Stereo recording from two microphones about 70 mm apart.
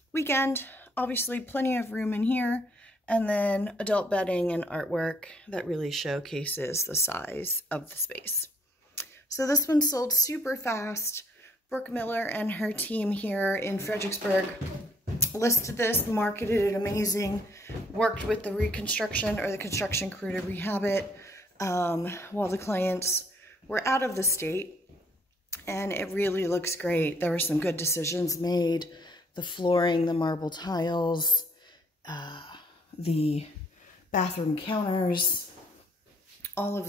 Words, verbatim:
weekend. Obviously plenty of room in here, and then adult bedding and artwork that really showcases the size of the space. So this one sold super fast. Brooke Miller and her team here in Fredericksburg listed this, marketed it amazing, worked with the reconstruction or the construction crew to rehab it um, while the clients were out of the state, and it really looks great. There were some good decisions made. The flooring, the marble tiles, uh, the bathroom counters, all of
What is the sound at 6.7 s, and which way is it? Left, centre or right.
Speech, left.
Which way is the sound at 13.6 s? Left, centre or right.
Left.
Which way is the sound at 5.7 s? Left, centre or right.
Centre.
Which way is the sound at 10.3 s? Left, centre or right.
Left.